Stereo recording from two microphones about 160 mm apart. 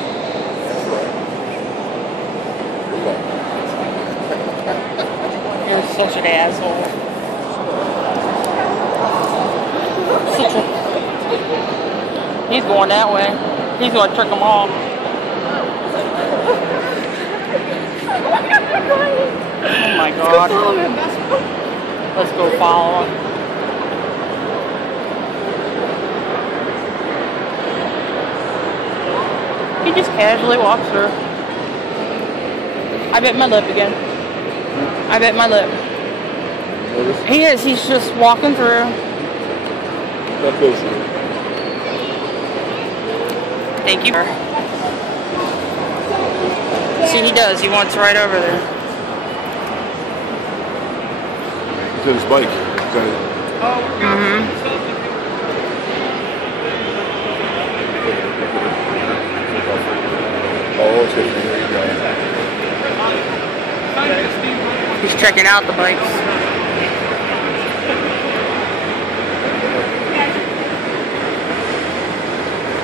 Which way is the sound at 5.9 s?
60° left (ahead or behind).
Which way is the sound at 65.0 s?
10° left (ahead or behind).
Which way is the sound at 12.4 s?
40° left (ahead or behind).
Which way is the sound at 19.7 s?
5° left (ahead or behind).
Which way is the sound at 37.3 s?
25° left (ahead or behind).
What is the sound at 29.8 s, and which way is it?
Speech, 45° left (ahead or behind).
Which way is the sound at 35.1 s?
30° left (ahead or behind).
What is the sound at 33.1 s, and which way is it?
Speech, 35° left (ahead or behind).